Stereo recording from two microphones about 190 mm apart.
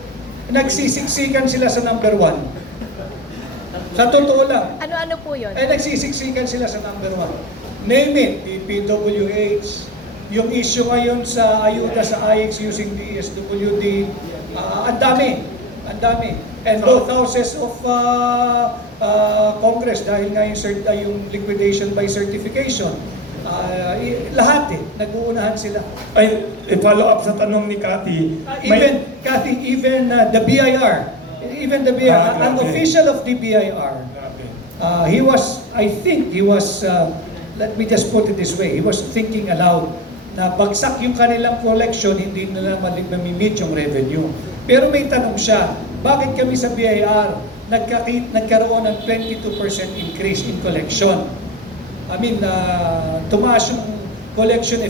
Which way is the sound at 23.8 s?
65° right (ahead or behind).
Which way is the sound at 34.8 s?
70° right (ahead or behind).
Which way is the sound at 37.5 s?
65° right (ahead or behind).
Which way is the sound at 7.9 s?
70° right (ahead or behind).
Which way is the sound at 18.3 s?
70° right (ahead or behind).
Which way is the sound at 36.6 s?
65° right (ahead or behind).